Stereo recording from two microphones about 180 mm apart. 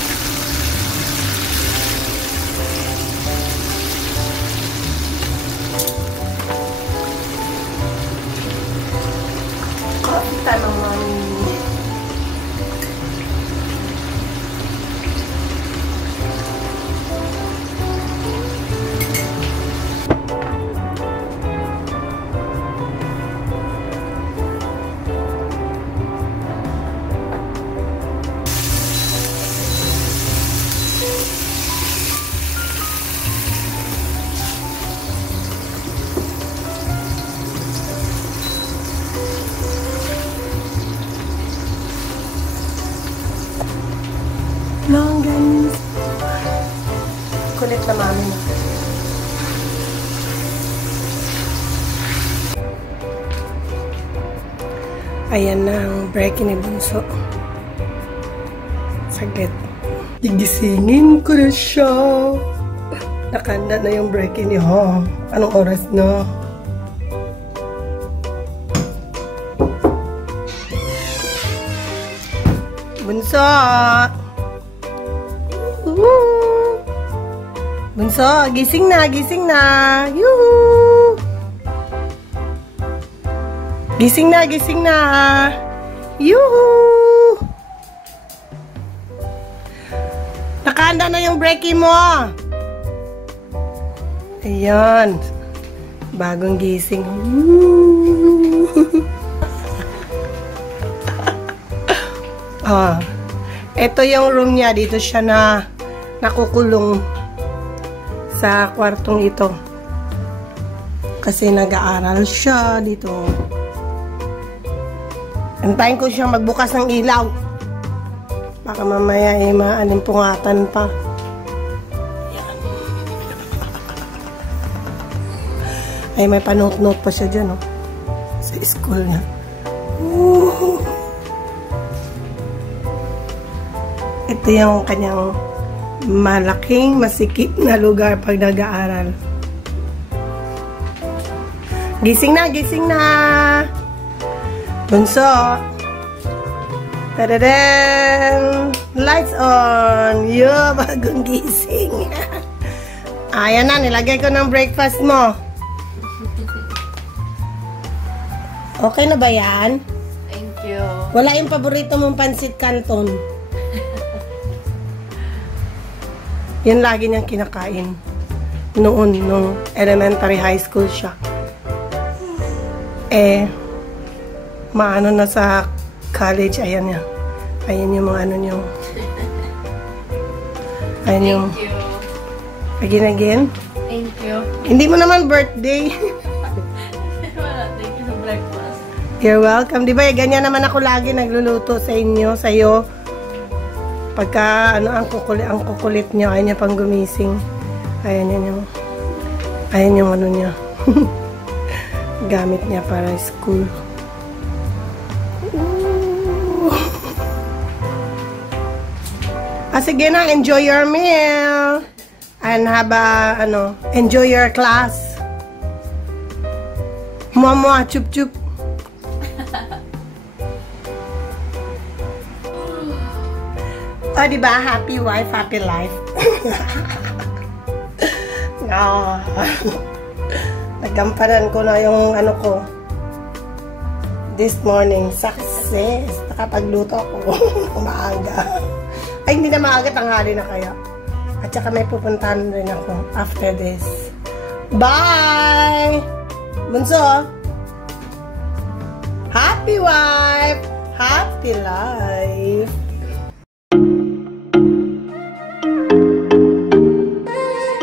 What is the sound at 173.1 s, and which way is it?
Speech, centre (ahead or behind).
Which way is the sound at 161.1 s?
30° left (ahead or behind).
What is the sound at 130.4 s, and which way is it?
Music, 10° left (ahead or behind).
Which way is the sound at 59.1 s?
5° left (ahead or behind).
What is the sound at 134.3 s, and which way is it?
Speech, centre (ahead or behind).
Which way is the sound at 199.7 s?
Centre (ahead or behind).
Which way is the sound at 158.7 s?
25° left (ahead or behind).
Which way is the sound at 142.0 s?
10° right (ahead or behind).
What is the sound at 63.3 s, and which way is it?
Speech, 5° left (ahead or behind).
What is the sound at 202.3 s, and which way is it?
Speech, centre (ahead or behind).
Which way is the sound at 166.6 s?
Centre (ahead or behind).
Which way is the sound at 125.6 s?
35° left (ahead or behind).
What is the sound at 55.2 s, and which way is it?
Speech, 5° left (ahead or behind).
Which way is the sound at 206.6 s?
Centre (ahead or behind).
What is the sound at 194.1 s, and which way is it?
Speech, centre (ahead or behind).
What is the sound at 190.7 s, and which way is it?
A woman's voice, 15° right (ahead or behind).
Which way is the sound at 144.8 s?
Centre (ahead or behind).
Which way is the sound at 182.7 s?
10° right (ahead or behind).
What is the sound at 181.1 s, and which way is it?
Speech, centre (ahead or behind).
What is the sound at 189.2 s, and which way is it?
Speech, centre (ahead or behind).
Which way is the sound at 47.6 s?
15° left (ahead or behind).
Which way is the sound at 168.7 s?
Centre (ahead or behind).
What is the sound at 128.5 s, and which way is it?
Speech, 20° left (ahead or behind).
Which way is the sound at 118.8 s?
15° left (ahead or behind).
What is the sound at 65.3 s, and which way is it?
Music, 10° left (ahead or behind).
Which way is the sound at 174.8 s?
Centre (ahead or behind).